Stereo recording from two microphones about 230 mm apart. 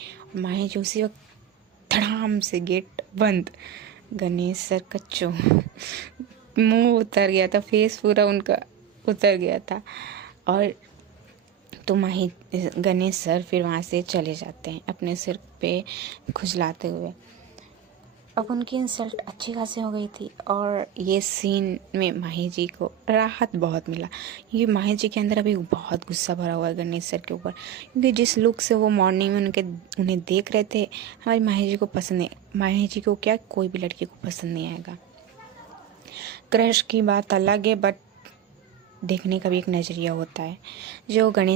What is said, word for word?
माए जो उसी वक्त धड़ाम से गेट बंद। गणेश सर का चो मुंह उतर गया था, फेस पूरा उनका उतर गया था। और तो माही गणेश सर फिर वहाँ से चले जाते हैं अपने सिर पे खुजलाते हुए। अब उनकी इंसल्ट अच्छी खासी हो गई थी और ये सीन में माही जी को राहत बहुत मिला। ये माही जी के अंदर अभी बहुत गुस्सा भरा हुआ है गणेश सर के ऊपर, क्योंकि जिस लुक से वो मॉर्निंग में उनके उन्हें देख रहे थे, हमारी माही जी को पसंद नहीं। माही जी को क्या, कोई भी लड़की को पसंद नहीं आएगा। क्रश की बात अलग है, बट देखने का भी एक नज़रिया होता है। जो गणेश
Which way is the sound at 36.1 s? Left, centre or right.
Right.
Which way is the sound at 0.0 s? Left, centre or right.
Right.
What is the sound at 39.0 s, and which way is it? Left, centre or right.
A woman's voice, right.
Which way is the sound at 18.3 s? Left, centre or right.
Centre.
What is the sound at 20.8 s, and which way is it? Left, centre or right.
A woman's voice, right.